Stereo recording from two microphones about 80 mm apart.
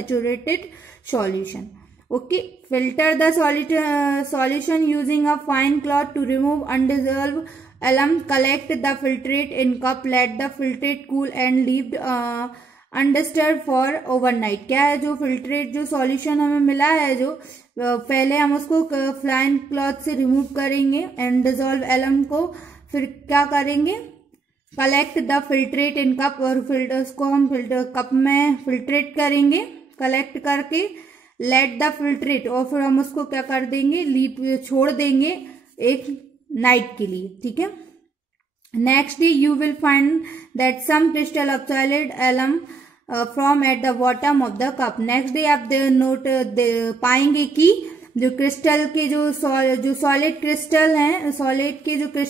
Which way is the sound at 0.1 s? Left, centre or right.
Left.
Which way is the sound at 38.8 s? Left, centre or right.
Left.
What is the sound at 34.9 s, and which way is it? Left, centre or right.
Speech, left.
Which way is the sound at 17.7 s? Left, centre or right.
Left.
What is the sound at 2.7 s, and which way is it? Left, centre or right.
A woman's voice, left.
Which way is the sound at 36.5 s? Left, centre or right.
Left.